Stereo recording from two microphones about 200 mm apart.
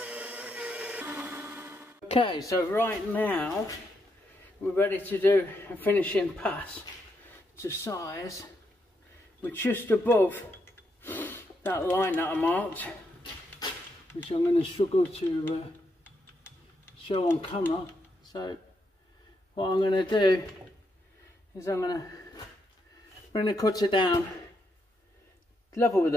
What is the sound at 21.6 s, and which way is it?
Speech, 15° left (ahead or behind).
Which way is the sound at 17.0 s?
25° left (ahead or behind).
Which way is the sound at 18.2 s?
20° left (ahead or behind).